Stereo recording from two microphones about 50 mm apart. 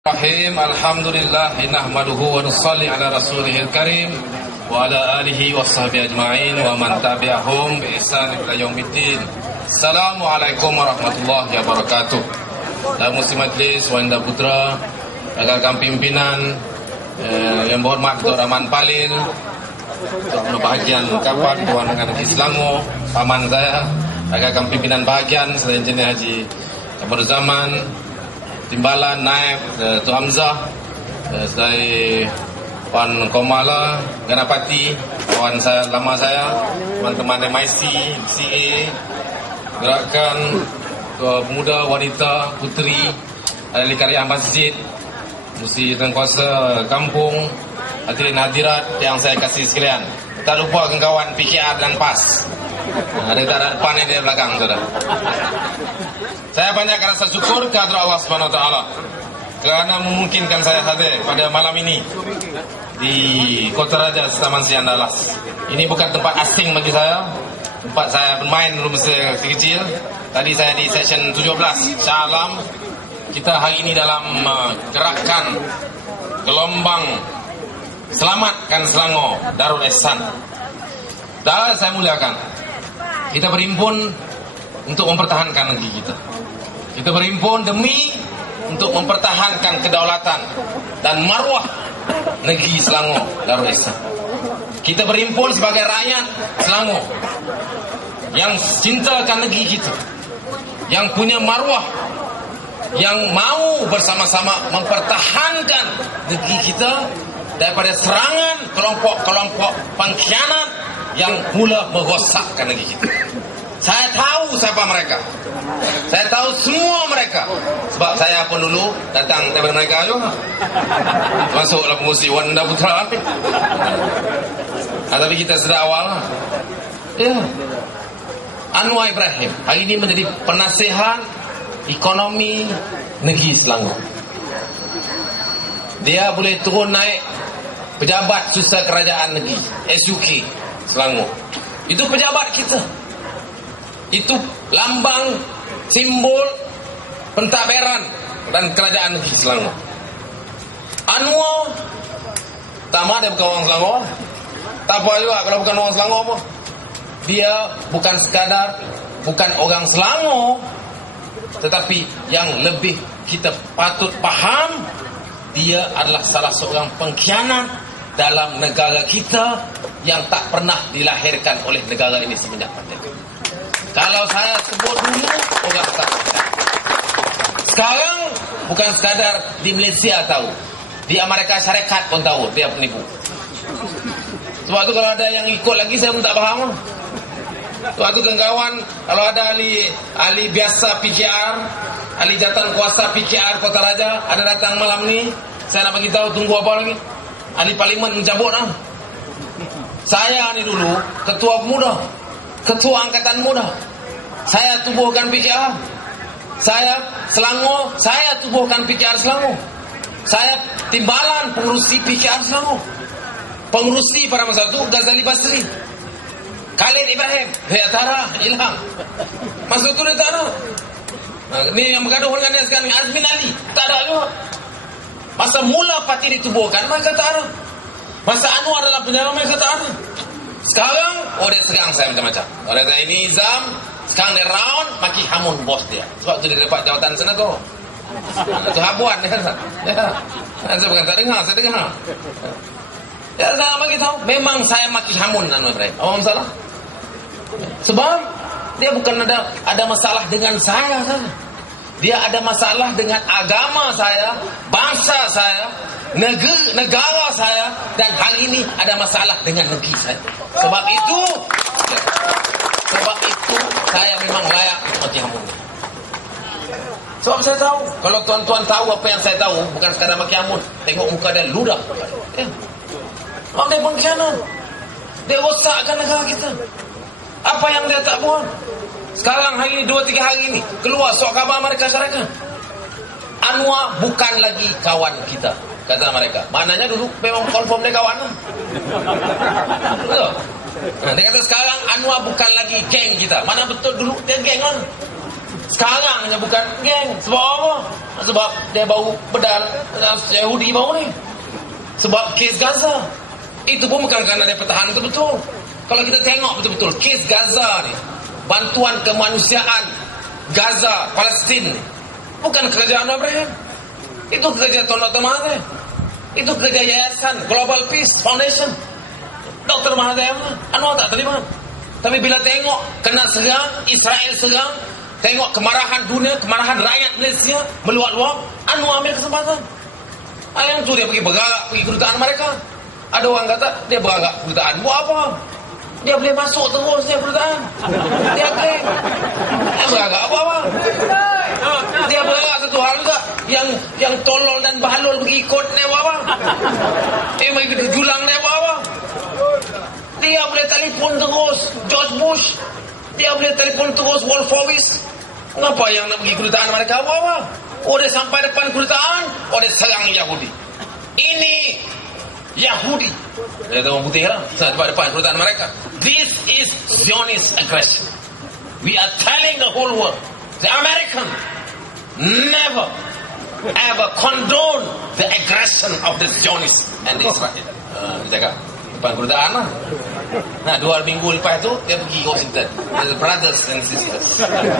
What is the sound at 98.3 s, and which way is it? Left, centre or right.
A man's voice, right.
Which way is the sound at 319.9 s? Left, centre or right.
Right.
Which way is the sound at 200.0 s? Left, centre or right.
Right.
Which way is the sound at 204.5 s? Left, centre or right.
Right.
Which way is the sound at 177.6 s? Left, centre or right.
Right.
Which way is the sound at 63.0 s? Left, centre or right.
Right.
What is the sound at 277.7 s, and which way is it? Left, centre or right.
A man's voice, right.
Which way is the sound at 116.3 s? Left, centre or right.
Right.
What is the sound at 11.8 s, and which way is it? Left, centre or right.
A man's voice, right.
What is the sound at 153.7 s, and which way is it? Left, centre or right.
A man's voice, left.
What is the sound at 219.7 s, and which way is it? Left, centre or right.
A man's voice, right.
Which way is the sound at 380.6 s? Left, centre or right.
Right.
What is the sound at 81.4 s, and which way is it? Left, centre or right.
A man's voice, right.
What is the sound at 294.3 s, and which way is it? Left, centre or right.
A man's voice, right.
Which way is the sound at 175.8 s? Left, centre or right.
Left.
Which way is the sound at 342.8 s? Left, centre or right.
Right.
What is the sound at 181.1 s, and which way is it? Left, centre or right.
A man's voice, right.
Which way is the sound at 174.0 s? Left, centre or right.
Right.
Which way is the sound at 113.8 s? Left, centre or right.
Right.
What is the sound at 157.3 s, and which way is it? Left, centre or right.
A man's voice, right.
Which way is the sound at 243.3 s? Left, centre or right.
Right.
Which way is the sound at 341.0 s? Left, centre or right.
Left.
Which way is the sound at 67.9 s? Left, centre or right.
Right.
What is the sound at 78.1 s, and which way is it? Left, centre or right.
A man's voice, right.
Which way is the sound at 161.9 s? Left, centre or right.
Right.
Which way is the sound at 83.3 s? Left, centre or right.
Right.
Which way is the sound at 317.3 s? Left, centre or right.
Right.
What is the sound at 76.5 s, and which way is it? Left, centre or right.
A man's voice, right.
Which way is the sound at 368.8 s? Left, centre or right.
Right.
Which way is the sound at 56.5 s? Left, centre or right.
Right.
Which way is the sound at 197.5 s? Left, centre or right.
Right.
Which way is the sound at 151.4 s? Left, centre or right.
Left.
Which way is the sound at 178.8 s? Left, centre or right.
Right.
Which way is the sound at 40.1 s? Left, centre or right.
Right.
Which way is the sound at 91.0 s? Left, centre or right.
Right.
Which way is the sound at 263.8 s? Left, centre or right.
Right.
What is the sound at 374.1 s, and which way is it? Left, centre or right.
A man's voice, right.